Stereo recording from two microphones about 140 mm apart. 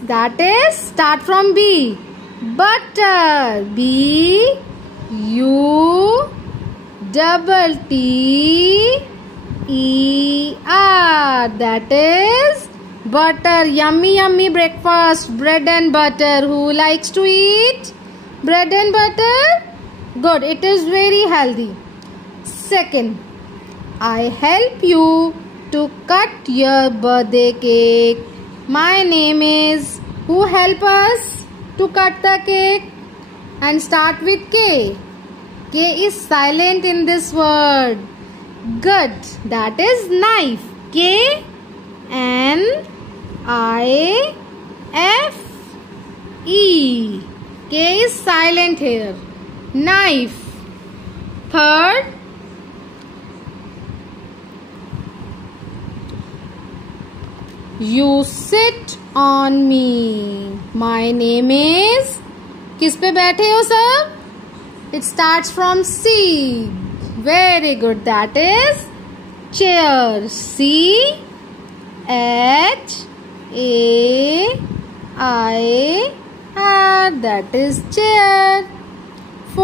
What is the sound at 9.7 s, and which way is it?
A woman's voice, 10° left (ahead or behind).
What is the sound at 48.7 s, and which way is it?
Speech, 10° left (ahead or behind).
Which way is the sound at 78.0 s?
Centre (ahead or behind).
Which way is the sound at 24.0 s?
25° right (ahead or behind).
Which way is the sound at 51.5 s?
10° left (ahead or behind).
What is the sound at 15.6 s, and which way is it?
Speech, 30° right (ahead or behind).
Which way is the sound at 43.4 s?
15° left (ahead or behind).